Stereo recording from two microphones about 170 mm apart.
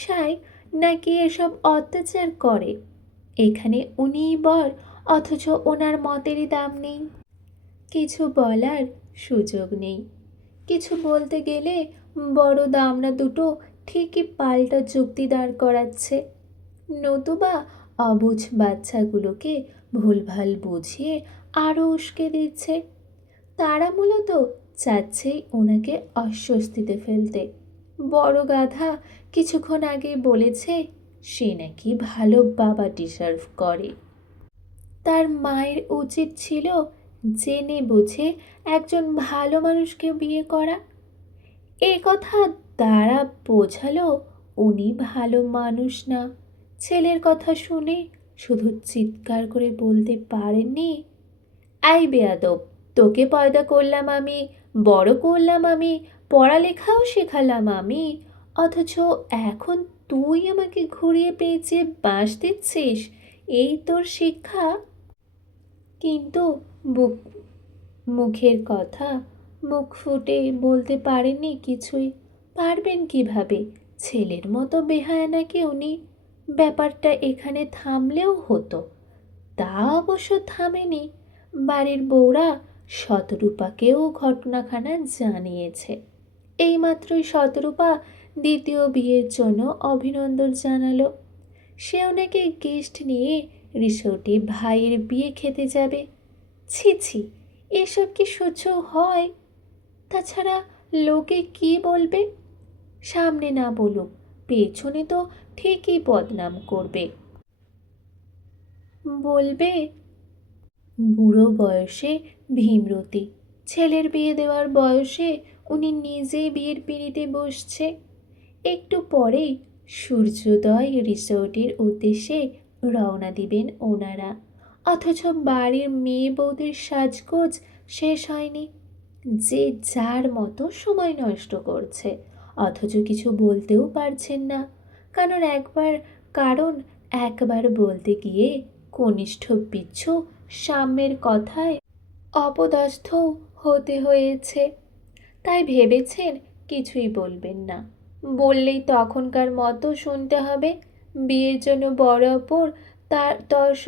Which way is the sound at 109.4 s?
40° left (ahead or behind).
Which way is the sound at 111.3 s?
45° left (ahead or behind).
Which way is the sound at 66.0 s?
40° left (ahead or behind).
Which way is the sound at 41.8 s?
45° left (ahead or behind).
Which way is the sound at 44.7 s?
45° left (ahead or behind).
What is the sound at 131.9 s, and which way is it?
A woman's voice, 45° left (ahead or behind).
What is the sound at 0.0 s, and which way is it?
Speech, 45° left (ahead or behind).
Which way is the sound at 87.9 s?
45° left (ahead or behind).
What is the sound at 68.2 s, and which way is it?
A woman's voice, 45° left (ahead or behind).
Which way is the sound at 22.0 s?
45° left (ahead or behind).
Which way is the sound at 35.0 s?
45° left (ahead or behind).